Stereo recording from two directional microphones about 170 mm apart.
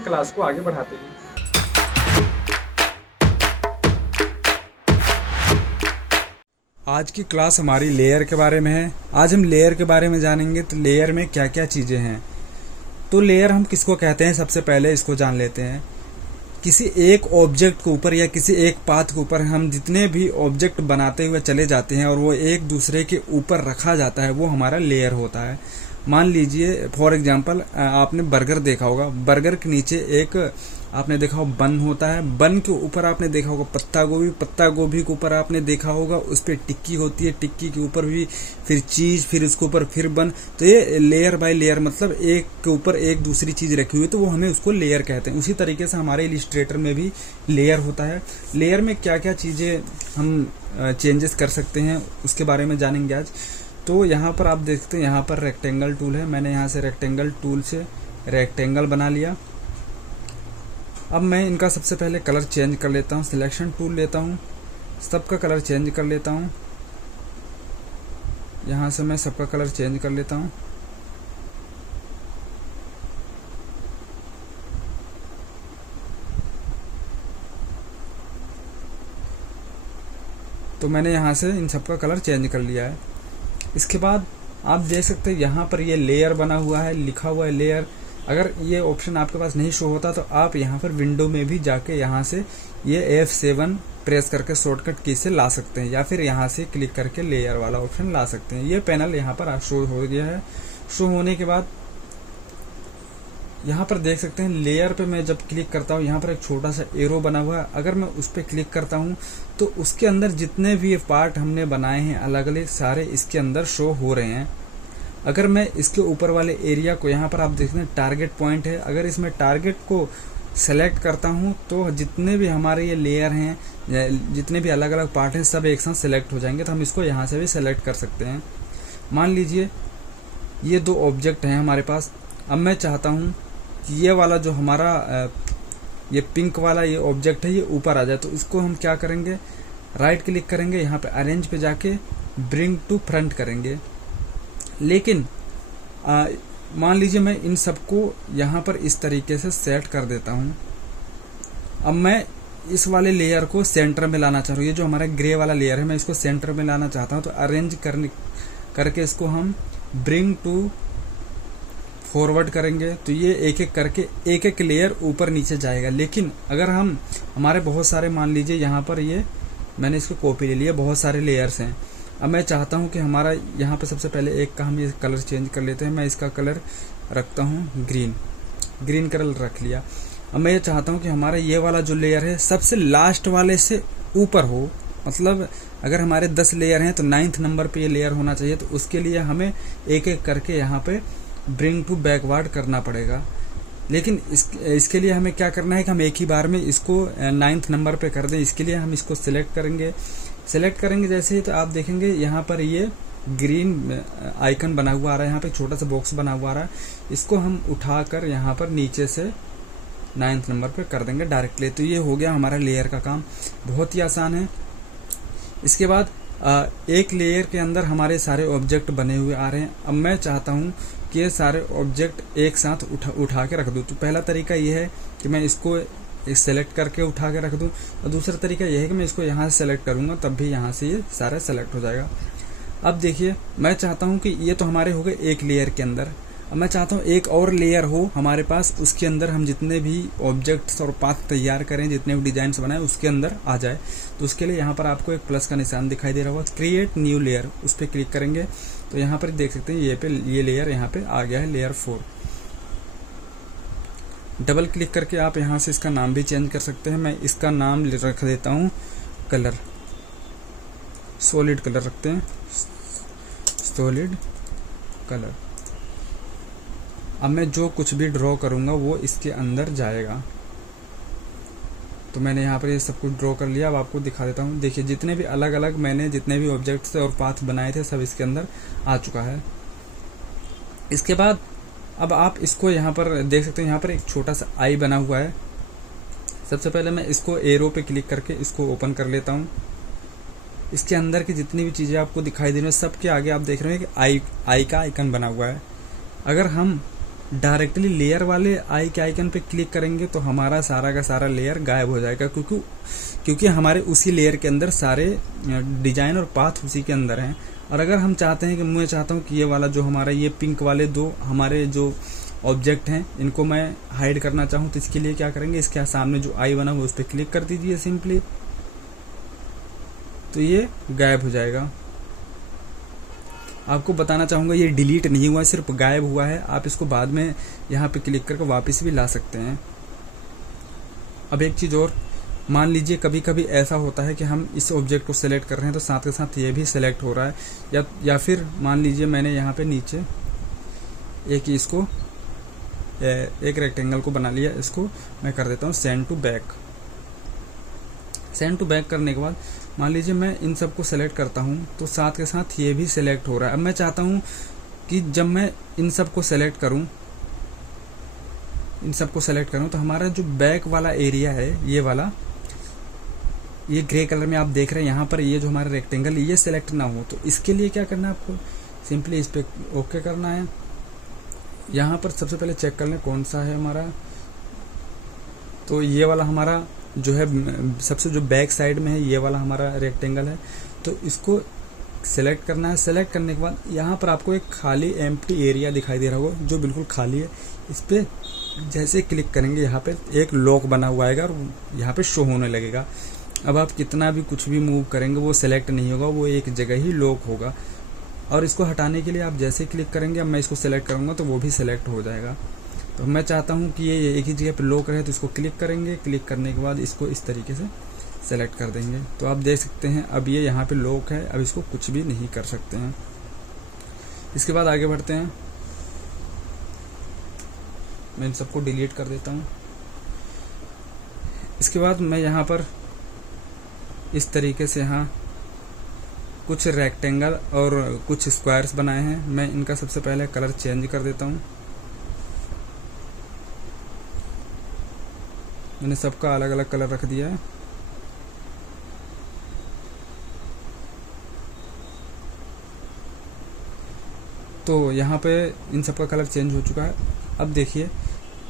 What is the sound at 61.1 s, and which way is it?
Speech, 70° right (ahead or behind).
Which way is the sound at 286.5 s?
75° right (ahead or behind).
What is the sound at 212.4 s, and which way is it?
Speech, 65° right (ahead or behind).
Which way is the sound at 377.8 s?
70° right (ahead or behind).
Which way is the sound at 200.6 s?
70° right (ahead or behind).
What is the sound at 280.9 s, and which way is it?
Speech, 75° right (ahead or behind).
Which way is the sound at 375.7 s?
70° right (ahead or behind).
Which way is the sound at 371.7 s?
70° right (ahead or behind).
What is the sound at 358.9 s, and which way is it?
A man's voice, 70° right (ahead or behind).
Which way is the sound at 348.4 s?
75° right (ahead or behind).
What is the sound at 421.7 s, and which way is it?
Speech, 70° right (ahead or behind).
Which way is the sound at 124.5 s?
75° right (ahead or behind).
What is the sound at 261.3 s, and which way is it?
Speech, 75° right (ahead or behind).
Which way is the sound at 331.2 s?
70° right (ahead or behind).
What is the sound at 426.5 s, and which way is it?
Speech, 70° right (ahead or behind).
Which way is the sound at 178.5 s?
70° right (ahead or behind).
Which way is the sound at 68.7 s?
70° right (ahead or behind).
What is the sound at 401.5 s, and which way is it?
Speech, 70° right (ahead or behind).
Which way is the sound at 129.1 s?
70° right (ahead or behind).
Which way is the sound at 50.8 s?
70° right (ahead or behind).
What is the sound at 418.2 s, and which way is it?
Speech, 80° right.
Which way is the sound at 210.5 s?
70° right (ahead or behind).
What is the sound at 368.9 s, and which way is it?
A man's voice, 70° right (ahead or behind).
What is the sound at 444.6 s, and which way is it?
Speech, 75° right (ahead or behind).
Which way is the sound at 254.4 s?
70° right (ahead or behind).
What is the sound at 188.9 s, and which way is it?
Speech, 75° right (ahead or behind).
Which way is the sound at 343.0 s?
70° right (ahead or behind).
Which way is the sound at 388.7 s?
75° right (ahead or behind).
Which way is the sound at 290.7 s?
75° right (ahead or behind).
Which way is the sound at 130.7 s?
75° right (ahead or behind).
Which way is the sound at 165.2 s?
70° right (ahead or behind).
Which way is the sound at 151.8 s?
70° right (ahead or behind).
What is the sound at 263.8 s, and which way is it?
Speech, 80° right.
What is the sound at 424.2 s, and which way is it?
Speech, 75° right (ahead or behind).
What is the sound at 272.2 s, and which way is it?
Speech, 75° right (ahead or behind).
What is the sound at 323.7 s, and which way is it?
Speech, 70° right (ahead or behind).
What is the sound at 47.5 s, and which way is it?
Speech, 70° right (ahead or behind).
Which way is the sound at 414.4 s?
75° right (ahead or behind).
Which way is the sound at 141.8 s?
70° right (ahead or behind).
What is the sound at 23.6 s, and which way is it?
Speech, 70° right (ahead or behind).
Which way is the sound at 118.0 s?
70° right (ahead or behind).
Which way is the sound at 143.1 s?
70° right (ahead or behind).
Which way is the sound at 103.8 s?
75° right (ahead or behind).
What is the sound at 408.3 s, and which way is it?
Speech, 70° right (ahead or behind).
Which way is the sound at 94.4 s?
75° right (ahead or behind).